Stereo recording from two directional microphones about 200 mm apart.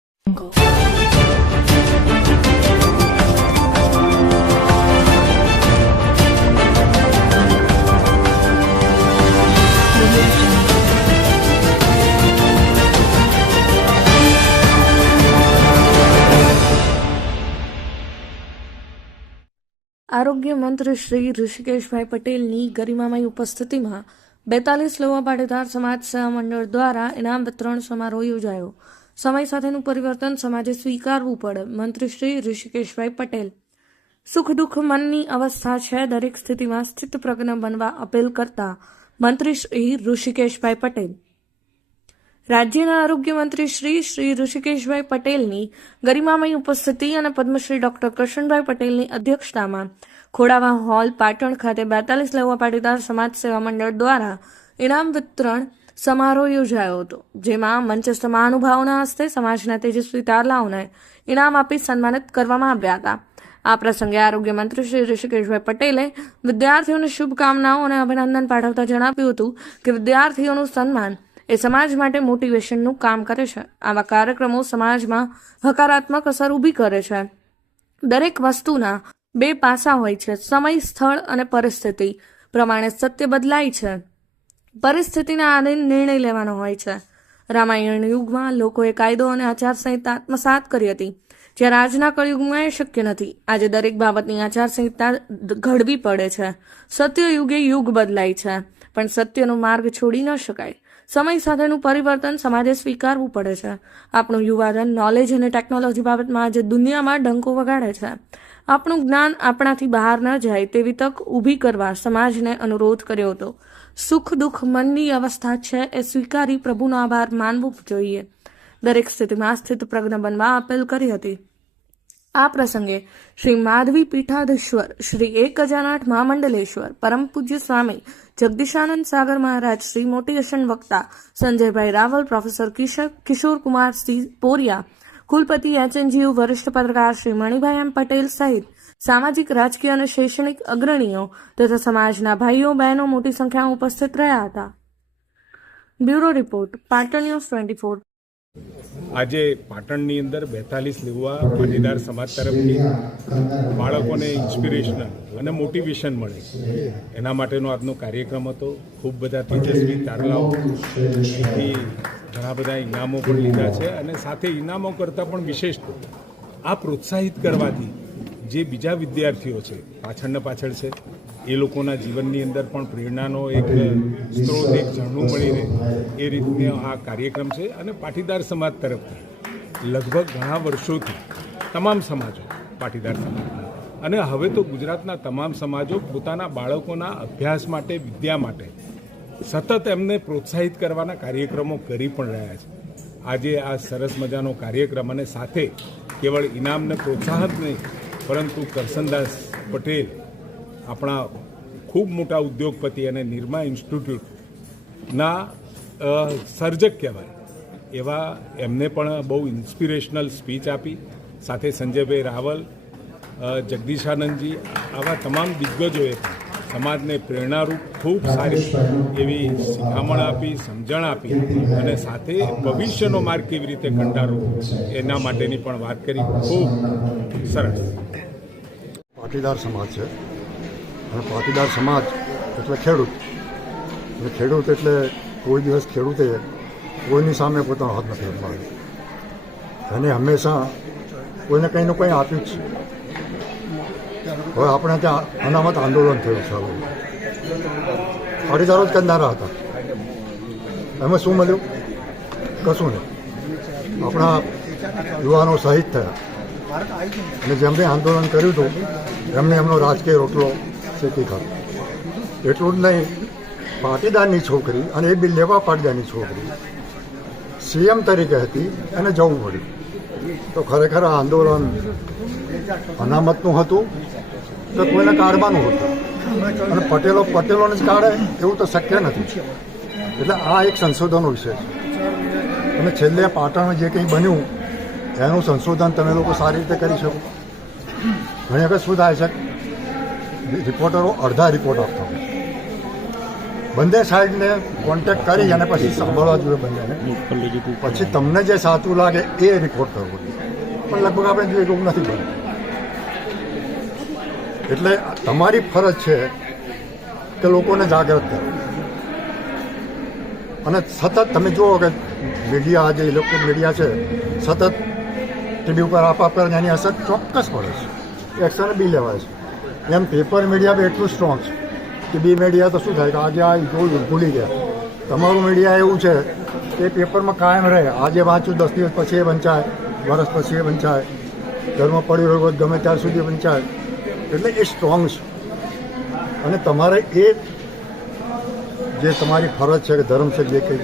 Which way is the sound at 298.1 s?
Centre (ahead or behind).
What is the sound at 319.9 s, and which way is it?
A man's voice, centre (ahead or behind).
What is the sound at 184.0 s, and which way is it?
A man's voice, 10° left (ahead or behind).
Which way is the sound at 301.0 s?
Centre (ahead or behind).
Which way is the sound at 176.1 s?
10° left (ahead or behind).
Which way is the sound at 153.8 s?
10° left (ahead or behind).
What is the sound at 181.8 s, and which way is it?
A man's voice, 5° left (ahead or behind).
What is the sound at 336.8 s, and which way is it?
A man's voice, 5° left (ahead or behind).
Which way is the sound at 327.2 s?
10° right (ahead or behind).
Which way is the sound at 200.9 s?
10° left (ahead or behind).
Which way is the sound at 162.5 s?
10° left (ahead or behind).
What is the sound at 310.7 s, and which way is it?
A man's voice, centre (ahead or behind).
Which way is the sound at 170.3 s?
10° left (ahead or behind).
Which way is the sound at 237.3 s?
Centre (ahead or behind).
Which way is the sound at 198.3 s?
5° left (ahead or behind).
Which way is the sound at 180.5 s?
10° left (ahead or behind).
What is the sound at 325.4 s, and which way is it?
A man's voice, centre (ahead or behind).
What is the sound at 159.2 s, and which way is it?
A man's voice, 5° left (ahead or behind).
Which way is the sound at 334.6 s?
Centre (ahead or behind).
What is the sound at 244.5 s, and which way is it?
A man's voice, centre (ahead or behind).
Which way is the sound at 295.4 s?
Centre (ahead or behind).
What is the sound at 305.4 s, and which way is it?
A man's voice, 5° left (ahead or behind).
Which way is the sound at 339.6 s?
5° left (ahead or behind).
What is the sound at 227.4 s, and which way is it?
Speech, 10° left (ahead or behind).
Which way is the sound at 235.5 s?
15° right (ahead or behind).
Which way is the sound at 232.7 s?
Centre (ahead or behind).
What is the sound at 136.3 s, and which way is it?
Speech, 15° right (ahead or behind).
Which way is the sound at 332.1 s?
Centre (ahead or behind).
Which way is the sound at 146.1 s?
10° right (ahead or behind).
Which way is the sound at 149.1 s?
10° left (ahead or behind).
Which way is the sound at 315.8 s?
Centre (ahead or behind).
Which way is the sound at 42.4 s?
10° right (ahead or behind).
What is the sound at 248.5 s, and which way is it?
A man's voice, centre (ahead or behind).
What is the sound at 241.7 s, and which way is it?
A man's voice, centre (ahead or behind).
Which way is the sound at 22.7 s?
5° right (ahead or behind).